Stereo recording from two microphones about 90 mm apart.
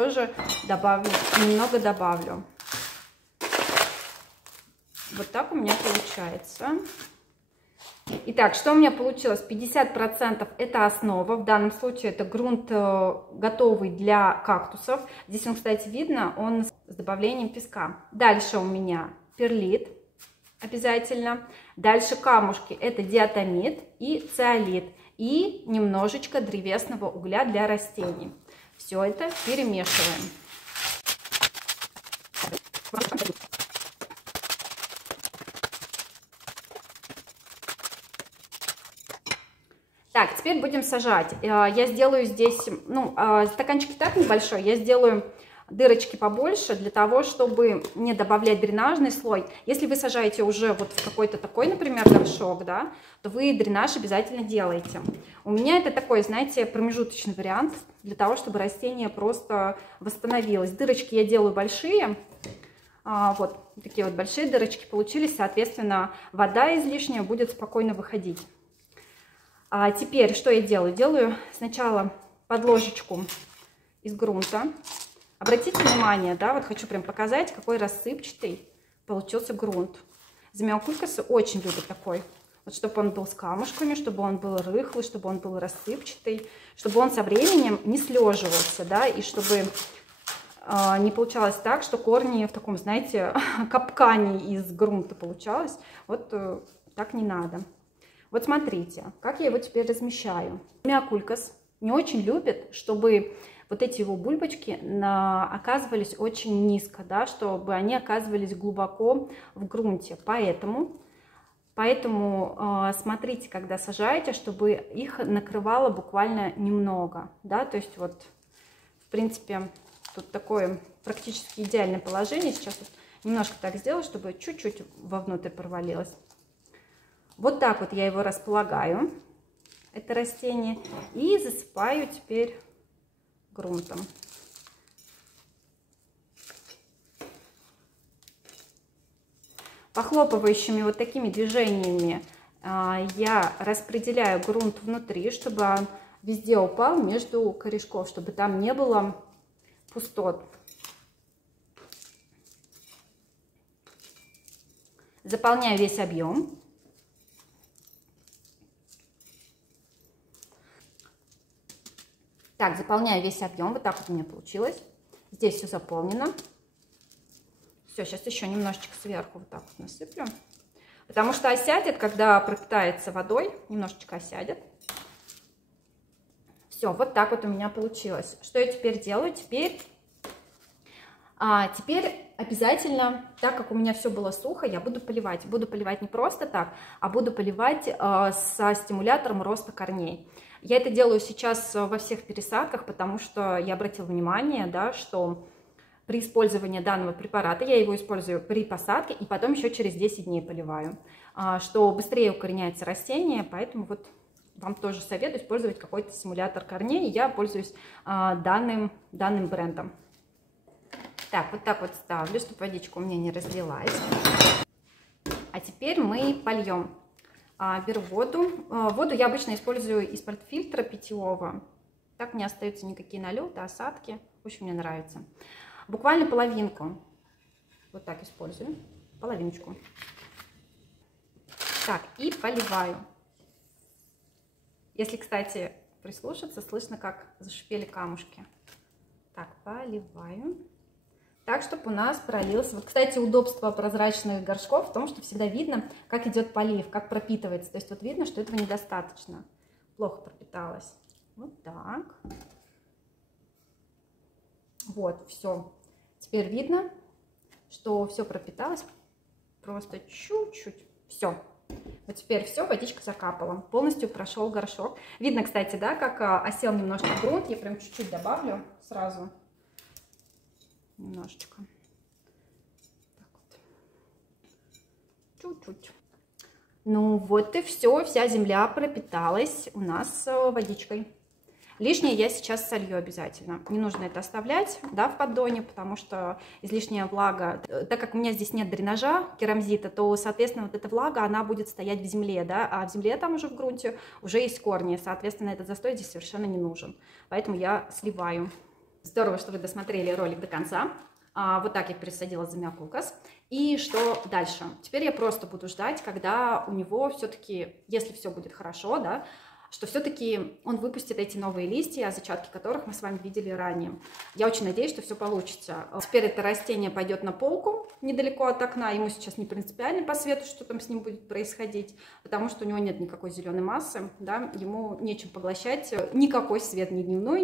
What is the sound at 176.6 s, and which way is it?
A woman's voice, 15° left (ahead or behind).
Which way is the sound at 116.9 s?
15° left (ahead or behind).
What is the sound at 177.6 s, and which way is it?
Speech, 30° left (ahead or behind).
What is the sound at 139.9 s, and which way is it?
Speech, 20° left (ahead or behind).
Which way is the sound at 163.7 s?
35° left (ahead or behind).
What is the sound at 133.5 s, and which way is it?
Speech, 5° right (ahead or behind).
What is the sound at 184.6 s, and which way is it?
A woman's voice, 20° left (ahead or behind).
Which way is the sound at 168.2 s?
5° left (ahead or behind).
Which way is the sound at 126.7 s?
20° left (ahead or behind).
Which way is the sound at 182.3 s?
65° left (ahead or behind).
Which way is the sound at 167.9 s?
15° left (ahead or behind).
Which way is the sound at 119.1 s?
Centre (ahead or behind).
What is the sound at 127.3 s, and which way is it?
Speech, 30° left (ahead or behind).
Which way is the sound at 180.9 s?
10° left (ahead or behind).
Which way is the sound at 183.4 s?
35° left (ahead or behind).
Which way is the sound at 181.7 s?
30° left (ahead or behind).